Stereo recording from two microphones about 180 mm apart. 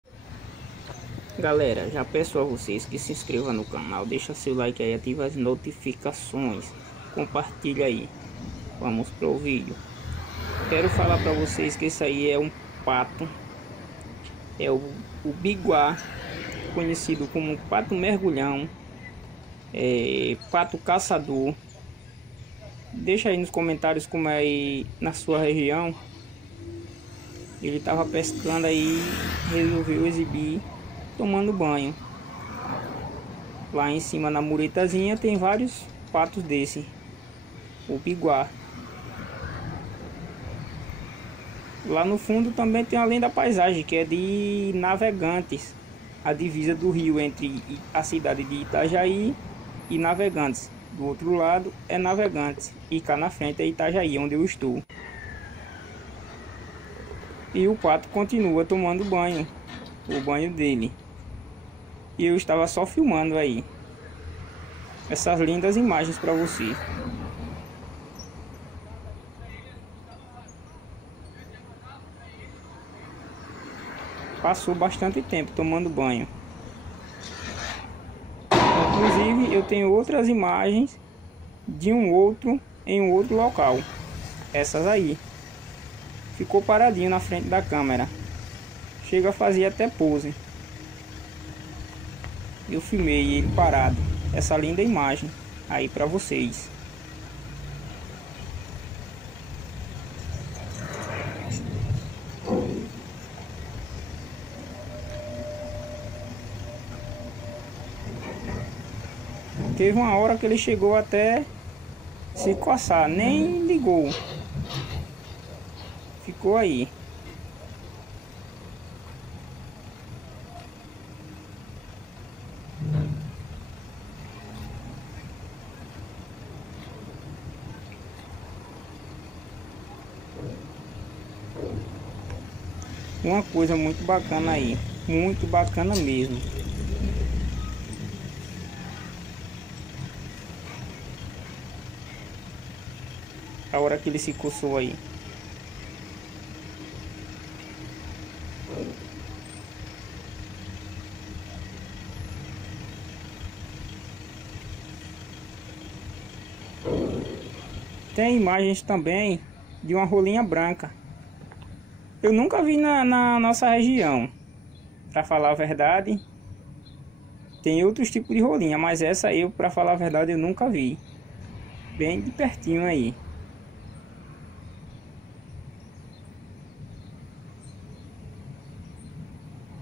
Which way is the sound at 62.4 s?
35° right (ahead or behind).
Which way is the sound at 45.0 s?
30° right (ahead or behind).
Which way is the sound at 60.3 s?
20° right (ahead or behind).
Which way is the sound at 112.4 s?
25° right (ahead or behind).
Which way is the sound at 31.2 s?
20° right (ahead or behind).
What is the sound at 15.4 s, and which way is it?
Speech, 30° right (ahead or behind).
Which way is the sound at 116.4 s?
25° right (ahead or behind).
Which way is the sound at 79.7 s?
25° right (ahead or behind).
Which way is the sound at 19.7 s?
25° right (ahead or behind).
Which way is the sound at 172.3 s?
25° right (ahead or behind).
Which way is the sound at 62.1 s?
20° right (ahead or behind).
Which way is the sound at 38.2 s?
25° right (ahead or behind).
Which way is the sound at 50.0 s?
25° right (ahead or behind).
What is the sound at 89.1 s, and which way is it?
Speech, 30° right (ahead or behind).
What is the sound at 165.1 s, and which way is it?
Speech, 25° right (ahead or behind).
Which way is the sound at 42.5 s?
25° right (ahead or behind).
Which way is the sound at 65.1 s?
20° right (ahead or behind).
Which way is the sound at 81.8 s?
20° right (ahead or behind).